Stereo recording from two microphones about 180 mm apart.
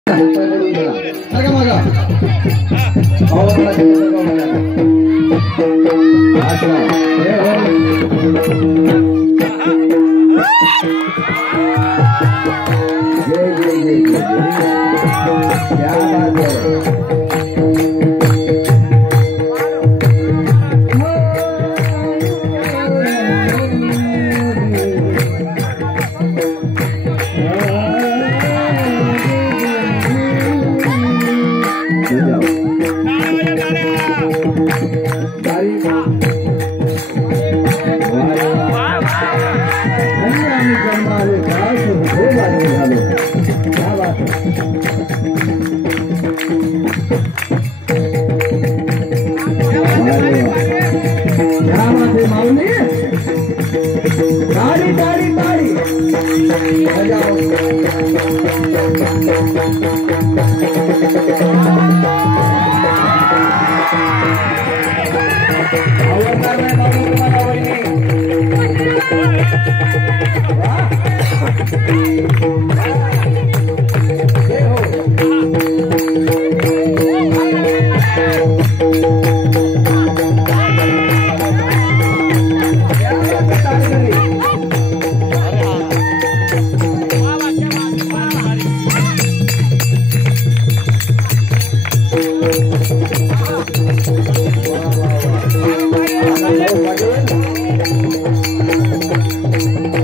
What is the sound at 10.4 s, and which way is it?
Music, 30° right (ahead or behind).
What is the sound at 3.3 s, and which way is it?
Speech, centre (ahead or behind).